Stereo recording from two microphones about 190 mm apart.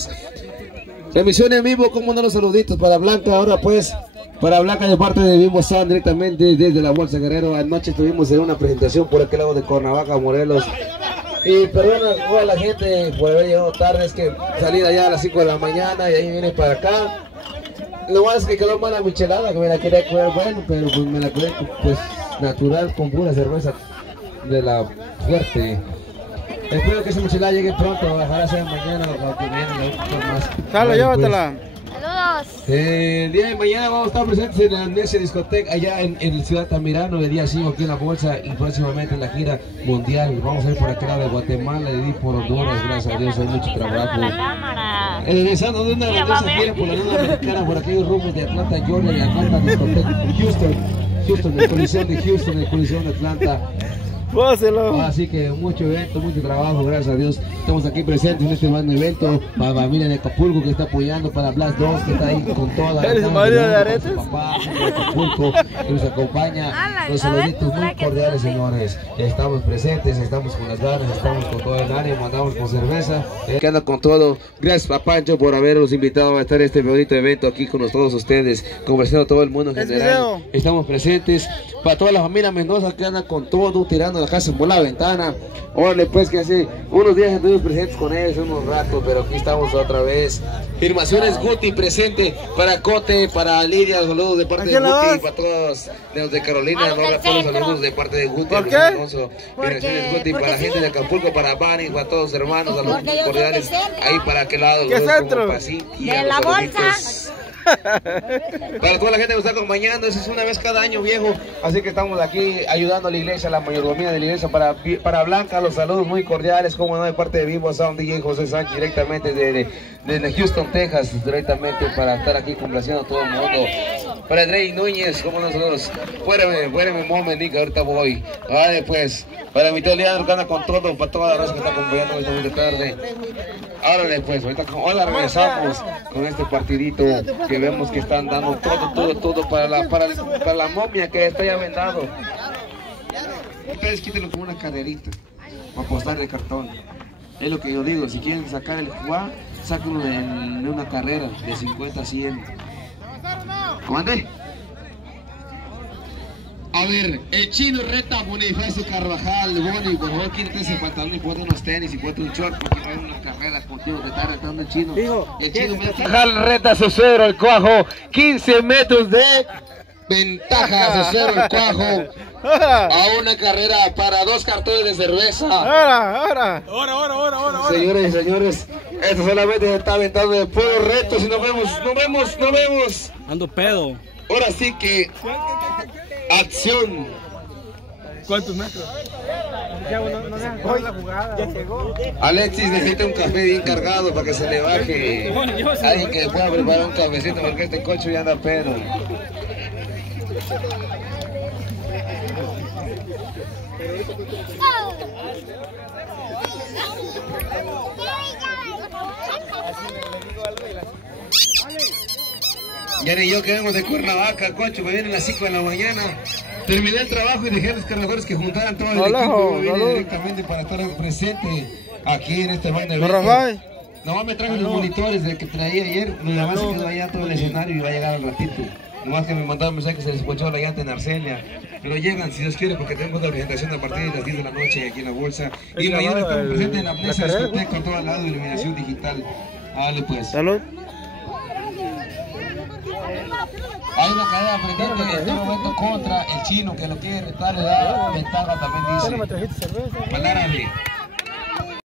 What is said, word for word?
Transmisión en vivo, como mandar los saluditos para Blanca. Ahora pues, para Blanca de parte de Vivo San, directamente desde la Bolsa Guerrero. Anoche estuvimos en una presentación por aquel lado de Cuernavaca, Morelos. Y perdona a toda la gente por haber llegado tarde, es que salí de allá a las cinco de la mañana y ahí vine para acá. Lo más es que quedó mala michelada, que me la quería cuidar, bueno, pero pues me la cuidé pues natural con pura cerveza de la fuerte. Espero que esa michelada llegue pronto, ojalá sea mañana o que viene más. Sale, llévatela. Saludos. Eh, el día de mañana vamos a estar presentes en la Amnesia Discoteca allá en, en Ciudad Tamirano, el día cinco aquí en la Bolsa y próximamente en la gira mundial. Vamos a ir por acá de Guatemala y por Honduras, gracias a Dios, hay mucho trabajo. Eh, regresando de una grandiosa gira por la Unión Americana, por aquellos rumbos de Atlanta, Georgia y Atlanta Discoteca, Houston, Houston, el Coliseo de Houston, el Coliseo de Atlanta. Así que mucho evento, mucho trabajo, gracias a Dios. Estamos aquí presentes en este magno evento. Para la familia de Acapulco que está apoyando, para Blast dos que está ahí con toda la ¿Eres Mario de Aretes? Papá de Acapulco que nos acompaña. Los saluditos muy cordiales, señores. Estamos presentes, estamos con las ganas, estamos con todo el ánimo, andamos con cerveza. Que anda con todo. Gracias a Pancho por habernos invitado a estar en este bonito evento aquí con todos ustedes, conversando todo el mundo en general. Estamos presentes. Para toda la familia Mendoza que anda con todo, tirando la casa por la ventana. Órale, pues que hace unos días estuvimos presentes con ellos, unos ratos, pero aquí estamos otra vez. Firmaciones Guti presente para Cote, para Lidia, saludos de parte de Guti, para todos los de Carolina, no todos los saludos de parte de Guti. ¿Por qué? Firmaciones Guti para la gente de Acapulco, para Bani, para todos los hermanos, saludos muy cordiales. Ahí para aquel lado, ¿qué centro? De la Bolsa. Para toda la gente que nos está acompañando, eso es una vez cada año, viejo. Así que estamos aquí ayudando a la iglesia, a la mayordomía de la iglesia. Para, para Blanca, los saludos muy cordiales, como no, de parte de Vivo Sound, D J José Sánchez, directamente desde de, de Houston, Texas, directamente para estar aquí complaciendo a todo el mundo. Para Drey Núñez, como nosotros, fuérame, fuérame, momentica, ahorita voy. Vale, pues, para mi tío Leandro que anda con todo, para toda la raza que está acompañando esta muy tarde. Ahora pues, ahorita ahora regresamos con este partidito que vemos que están dando todo, todo, todo para la, para, para la momia que está ya vendado. Ustedes quítenlo como una caderita para apostar de cartón. Es lo que yo digo, si quieren sacar el juá, sáquenlo de, de una carrera de cincuenta a cien. ¿Comandé? A ver, el chino reta a Bonifacio Carvajal, Boni, por favor quítate ese pantalón y ponte unos tenis y ponte un short porque hay unas carreras contigo que está retando el chino. Hijo, el chino Carvajal reta a su suegro el cuajo, quince metros de ventaja a su suegro el cuajo. A una carrera para dos cartones de cerveza. Ahora, ahora. Ahora, ahora, ahora, ahora. Señores y señores, esto solamente se está aventando de puro reto. Si nos vemos, nos vemos, nos vemos. Ando pedo. Ahora sí que acción. ¿Cuántos metros? Ya, no, no dejan jugar la jugada. Ya llegó. Alexis necesita un café bien cargado para que se le baje. Alguien que pueda preparar un cafecito porque este coche ya anda pedo. Ya ni yo que vengo de Cuernavaca, cocho, me vienen a las cinco de la mañana. Terminé el trabajo y dejé a los cargadores que juntaran todo el hola, equipo. Me vine directamente para estar presente aquí en este magno evento. Nomás me trajo los monitores del que traía ayer. Mi mamá se quedó allá todo el escenario y va a llegar al ratito. Nomás que me mandaron mensaje que se les ponchó la llanta en Arcelia. Pero llegan si Dios quiere porque tenemos la presentación a partir de las diez de la noche aquí en la Bolsa. Y mañana estamos presentes en la Amnesia Discoteca con todo el lado de iluminación digital. Dale pues. Salud. Hay una cadena aprendiendo en este momento contra el chino que lo quiere retar, le da ventaja también dice. Mandárale.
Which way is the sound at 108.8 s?
60° left (ahead or behind).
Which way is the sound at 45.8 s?
40° left (ahead or behind).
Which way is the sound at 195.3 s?
40° left (ahead or behind).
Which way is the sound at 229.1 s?
40° left (ahead or behind).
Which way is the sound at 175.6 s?
10° left (ahead or behind).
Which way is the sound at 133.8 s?
45° right (ahead or behind).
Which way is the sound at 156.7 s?
25° right (ahead or behind).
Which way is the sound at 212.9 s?
60° left (ahead or behind).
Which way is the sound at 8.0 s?
40° right (ahead or behind).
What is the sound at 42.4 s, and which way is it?
Speech, 10° left (ahead or behind).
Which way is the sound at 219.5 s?
50° left (ahead or behind).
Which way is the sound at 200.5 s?
50° left (ahead or behind).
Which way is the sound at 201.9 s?
50° left (ahead or behind).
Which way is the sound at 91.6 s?
35° left (ahead or behind).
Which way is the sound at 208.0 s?
Centre (ahead or behind).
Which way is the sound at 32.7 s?
60° left (ahead or behind).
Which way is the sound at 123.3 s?
40° right (ahead or behind).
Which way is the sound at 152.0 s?
20° left (ahead or behind).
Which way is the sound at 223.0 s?
Centre (ahead or behind).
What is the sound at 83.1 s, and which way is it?
Speech, 20° left (ahead or behind).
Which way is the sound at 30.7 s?
Centre (ahead or behind).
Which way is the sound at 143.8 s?
20° left (ahead or behind).